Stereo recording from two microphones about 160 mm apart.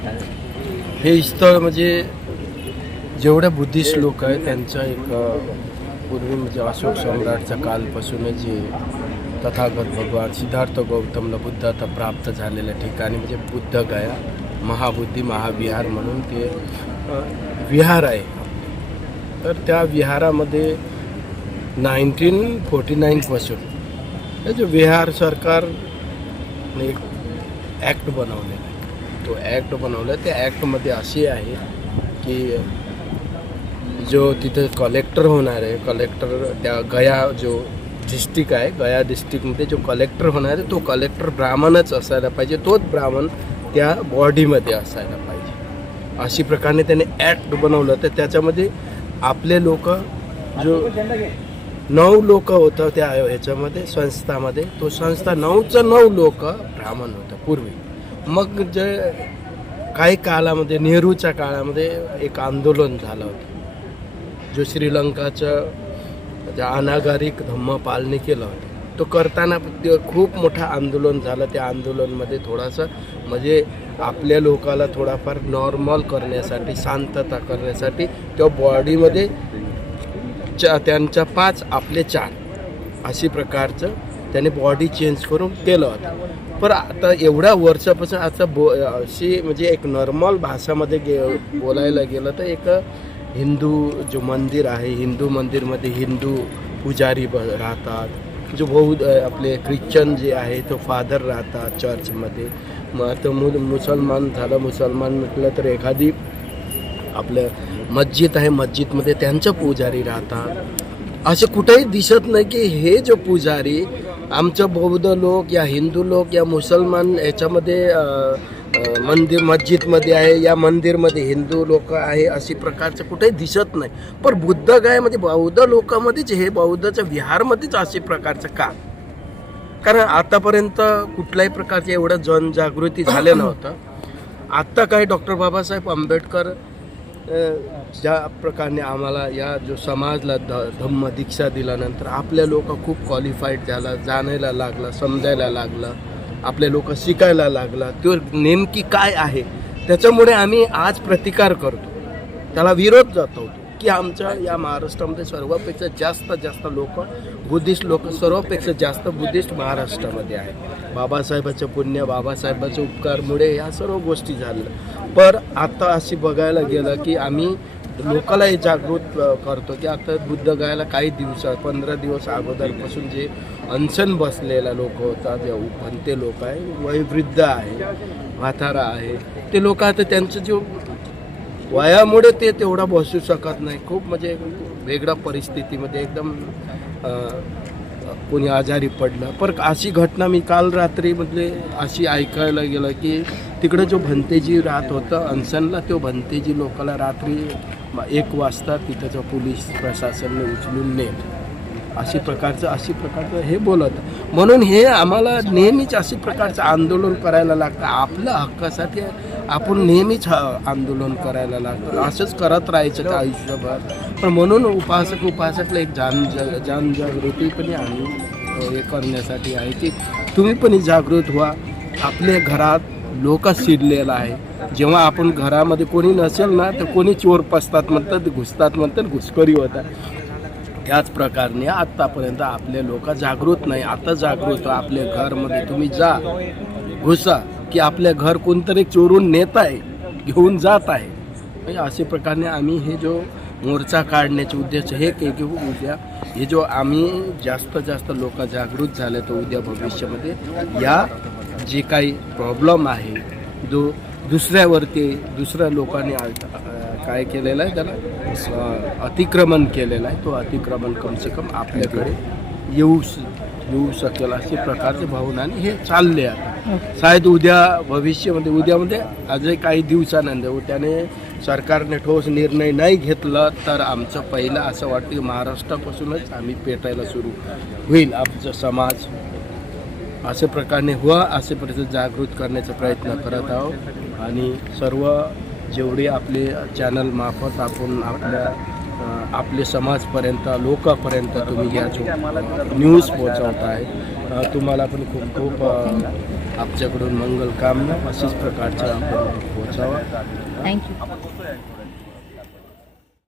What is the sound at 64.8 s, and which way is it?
A man's voice, centre (ahead or behind).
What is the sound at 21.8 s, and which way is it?
Speech, 5° left (ahead or behind).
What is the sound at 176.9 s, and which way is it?
A man's voice, centre (ahead or behind).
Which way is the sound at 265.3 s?
10° right (ahead or behind).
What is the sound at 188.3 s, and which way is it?
A man's voice, 5° right (ahead or behind).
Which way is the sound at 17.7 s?
5° left (ahead or behind).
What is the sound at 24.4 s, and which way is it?
Speech, 5° left (ahead or behind).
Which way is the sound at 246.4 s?
10° right (ahead or behind).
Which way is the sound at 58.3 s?
Centre (ahead or behind).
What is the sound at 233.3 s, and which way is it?
A man's voice, 10° right (ahead or behind).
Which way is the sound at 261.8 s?
5° right (ahead or behind).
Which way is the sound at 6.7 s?
10° left (ahead or behind).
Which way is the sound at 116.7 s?
Centre (ahead or behind).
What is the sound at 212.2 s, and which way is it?
Speech, 5° left (ahead or behind).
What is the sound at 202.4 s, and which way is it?
A man's voice, centre (ahead or behind).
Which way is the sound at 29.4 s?
Centre (ahead or behind).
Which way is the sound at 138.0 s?
Centre (ahead or behind).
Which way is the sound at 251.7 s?
10° right (ahead or behind).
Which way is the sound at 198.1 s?
Centre (ahead or behind).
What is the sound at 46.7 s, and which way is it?
A man's voice, centre (ahead or behind).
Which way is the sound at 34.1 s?
5° left (ahead or behind).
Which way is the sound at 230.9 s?
5° right (ahead or behind).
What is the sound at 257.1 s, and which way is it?
Speech, 10° right (ahead or behind).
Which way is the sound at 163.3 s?
5° right (ahead or behind).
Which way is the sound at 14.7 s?
5° left (ahead or behind).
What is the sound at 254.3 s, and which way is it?
Speech, 10° right (ahead or behind).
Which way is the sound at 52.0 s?
Centre (ahead or behind).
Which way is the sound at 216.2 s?
30° right (ahead or behind).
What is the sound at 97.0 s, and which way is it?
Speech, centre (ahead or behind).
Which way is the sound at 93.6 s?
5° right (ahead or behind).